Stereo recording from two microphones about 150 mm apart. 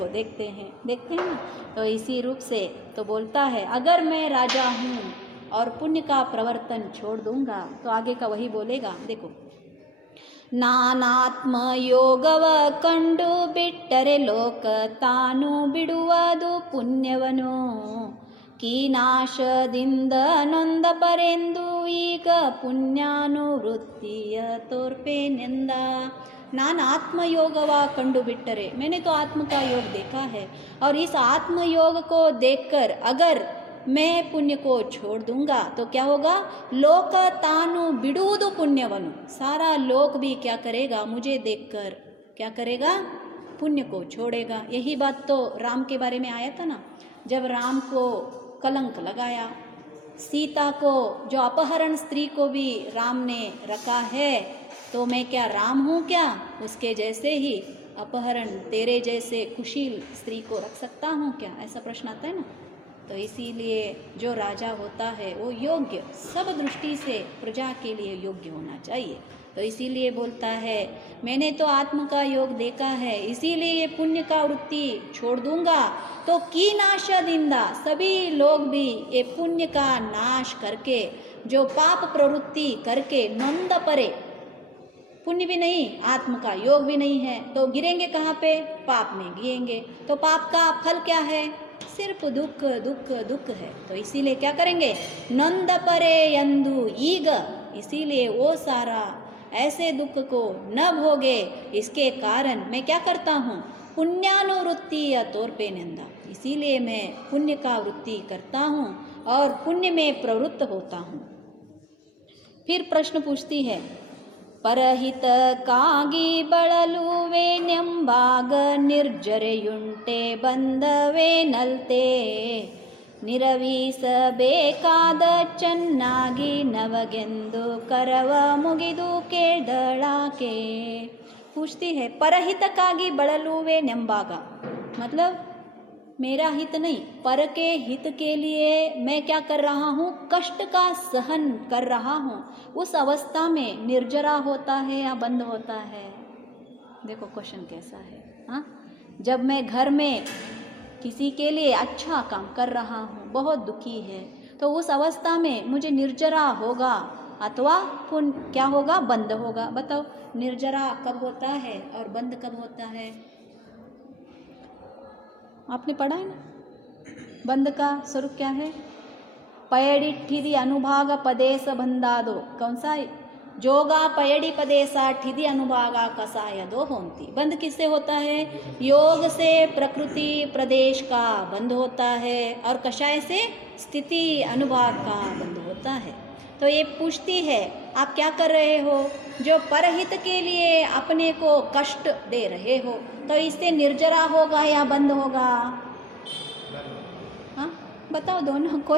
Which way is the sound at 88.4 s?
45° right (ahead or behind).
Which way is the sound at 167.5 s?
25° right (ahead or behind).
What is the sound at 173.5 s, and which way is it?
A woman's voice, 30° right (ahead or behind).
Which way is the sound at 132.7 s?
35° right (ahead or behind).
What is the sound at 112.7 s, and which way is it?
Music, 35° right (ahead or behind).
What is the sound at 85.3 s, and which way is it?
A woman's voice, 45° right (ahead or behind).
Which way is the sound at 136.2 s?
35° right (ahead or behind).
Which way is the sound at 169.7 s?
25° right (ahead or behind).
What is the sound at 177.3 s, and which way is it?
A woman's voice, 45° right (ahead or behind).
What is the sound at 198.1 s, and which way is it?
A woman's voice, 35° right (ahead or behind).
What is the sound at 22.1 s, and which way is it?
A woman's voice, 35° right (ahead or behind).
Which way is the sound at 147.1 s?
25° right (ahead or behind).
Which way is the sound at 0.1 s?
35° right (ahead or behind).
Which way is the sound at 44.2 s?
45° right (ahead or behind).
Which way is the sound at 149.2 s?
30° right (ahead or behind).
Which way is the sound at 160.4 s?
40° right (ahead or behind).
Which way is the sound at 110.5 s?
35° right (ahead or behind).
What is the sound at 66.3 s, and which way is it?
A woman's voice, 45° right (ahead or behind).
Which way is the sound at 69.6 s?
45° right (ahead or behind).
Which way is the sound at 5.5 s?
40° right (ahead or behind).